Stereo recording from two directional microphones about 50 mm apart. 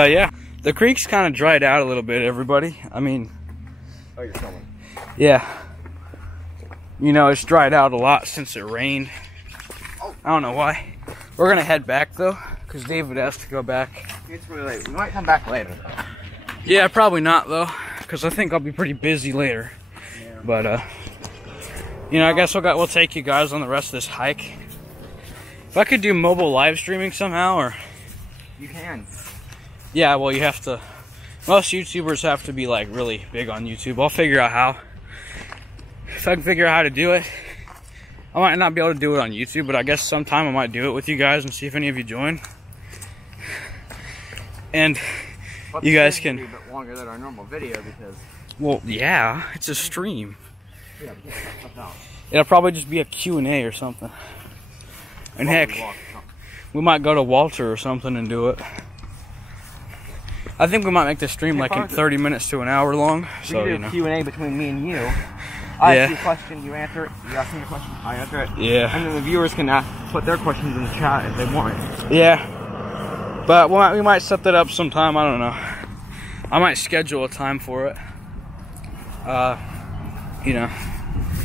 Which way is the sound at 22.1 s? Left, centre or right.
Centre.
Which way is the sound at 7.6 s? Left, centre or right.
Right.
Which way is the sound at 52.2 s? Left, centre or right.
Right.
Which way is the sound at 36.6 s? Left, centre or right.
Right.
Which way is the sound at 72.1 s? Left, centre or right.
Centre.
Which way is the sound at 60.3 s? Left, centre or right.
Centre.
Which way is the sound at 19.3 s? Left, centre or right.
Right.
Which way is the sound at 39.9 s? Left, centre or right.
Right.